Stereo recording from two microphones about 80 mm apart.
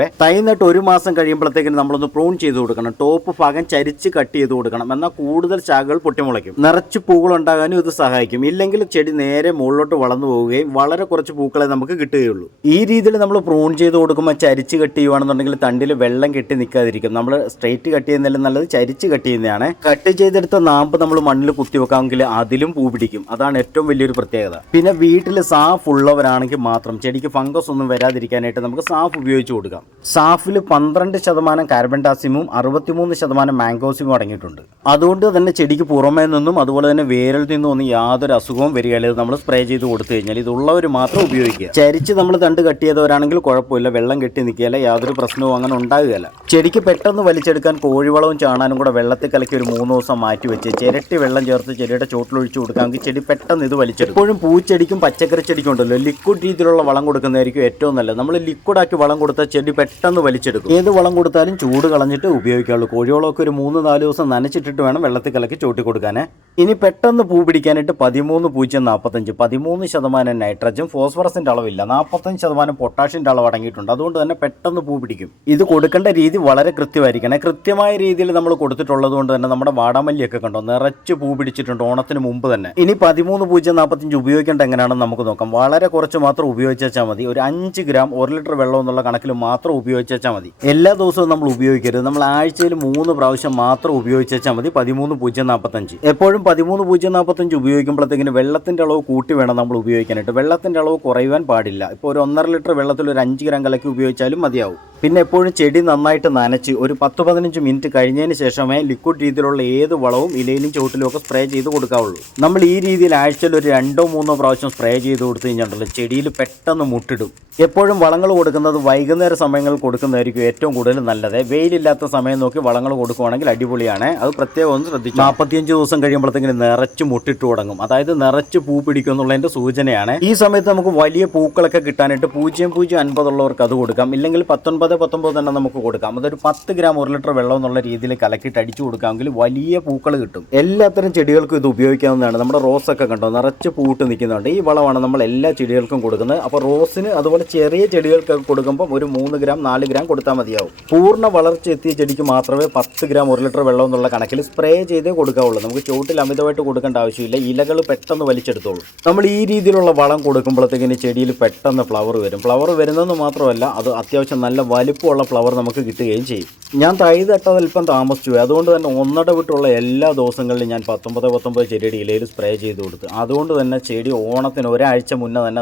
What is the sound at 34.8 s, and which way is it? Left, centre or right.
Speech, left.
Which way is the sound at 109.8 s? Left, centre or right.
Left.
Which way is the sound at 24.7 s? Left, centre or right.
Left.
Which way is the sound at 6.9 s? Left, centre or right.
Left.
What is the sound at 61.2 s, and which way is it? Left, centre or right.
Speech, left.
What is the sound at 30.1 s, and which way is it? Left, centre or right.
Speech, left.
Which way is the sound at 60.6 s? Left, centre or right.
Left.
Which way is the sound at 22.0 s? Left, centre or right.
Left.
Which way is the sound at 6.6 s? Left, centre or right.
Left.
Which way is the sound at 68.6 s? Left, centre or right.
Left.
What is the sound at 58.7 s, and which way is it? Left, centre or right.
Speech, left.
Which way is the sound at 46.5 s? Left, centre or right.
Left.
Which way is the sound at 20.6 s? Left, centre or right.
Left.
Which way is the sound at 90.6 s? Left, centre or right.
Left.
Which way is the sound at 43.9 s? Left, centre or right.
Left.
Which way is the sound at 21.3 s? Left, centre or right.
Left.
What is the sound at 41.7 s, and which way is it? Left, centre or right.
Speech, left.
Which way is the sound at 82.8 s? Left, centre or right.
Left.